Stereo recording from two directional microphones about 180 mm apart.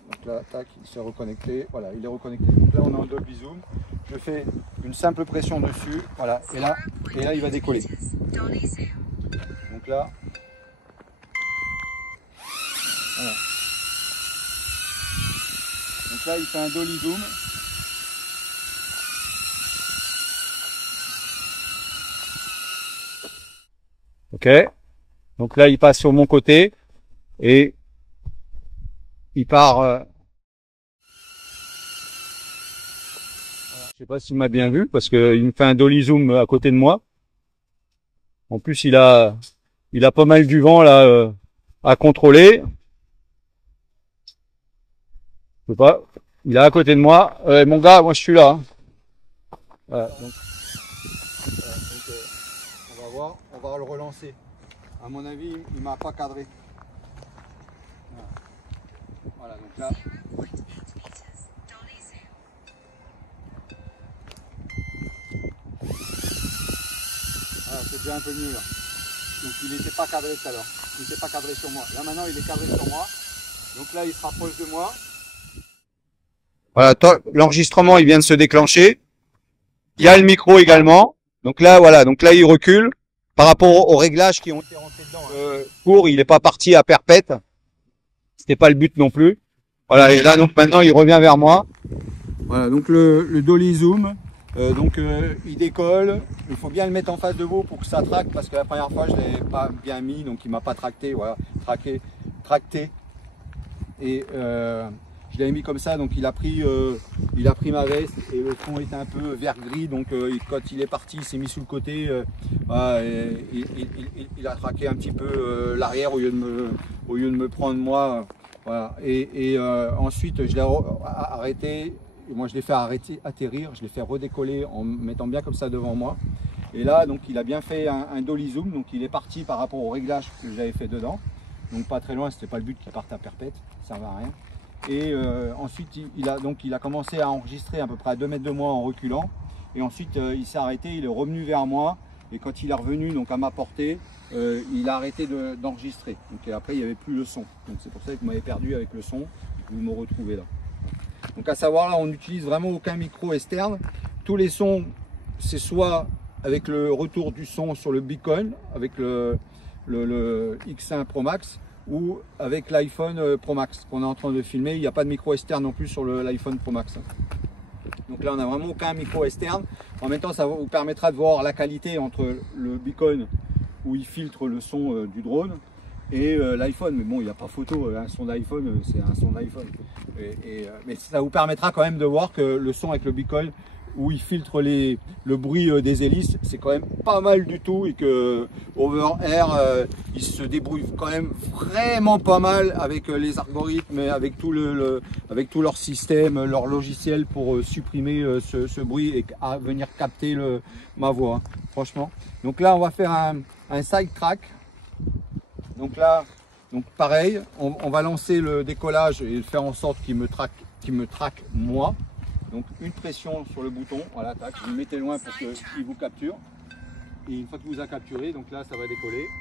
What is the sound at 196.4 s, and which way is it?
Speech, 15° right (ahead or behind).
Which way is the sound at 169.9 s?
15° right (ahead or behind).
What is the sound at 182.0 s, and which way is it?
Speech, 10° right (ahead or behind).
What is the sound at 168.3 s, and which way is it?
Speech, 30° right (ahead or behind).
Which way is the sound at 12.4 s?
10° right (ahead or behind).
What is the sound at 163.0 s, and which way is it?
Speech, 30° right (ahead or behind).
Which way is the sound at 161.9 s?
30° right (ahead or behind).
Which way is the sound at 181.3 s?
30° right (ahead or behind).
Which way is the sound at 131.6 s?
20° right (ahead or behind).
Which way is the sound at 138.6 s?
30° right (ahead or behind).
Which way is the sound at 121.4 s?
35° right (ahead or behind).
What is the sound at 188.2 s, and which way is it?
Speech, 10° right (ahead or behind).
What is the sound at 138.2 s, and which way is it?
Speech, 20° right (ahead or behind).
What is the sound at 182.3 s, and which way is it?
Speech, 30° right (ahead or behind).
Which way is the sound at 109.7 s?
5° right (ahead or behind).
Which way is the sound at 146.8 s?
35° right (ahead or behind).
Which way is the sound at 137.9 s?
35° right (ahead or behind).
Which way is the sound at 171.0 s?
30° right (ahead or behind).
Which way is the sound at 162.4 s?
10° right (ahead or behind).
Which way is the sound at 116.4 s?
10° right (ahead or behind).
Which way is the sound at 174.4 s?
35° right (ahead or behind).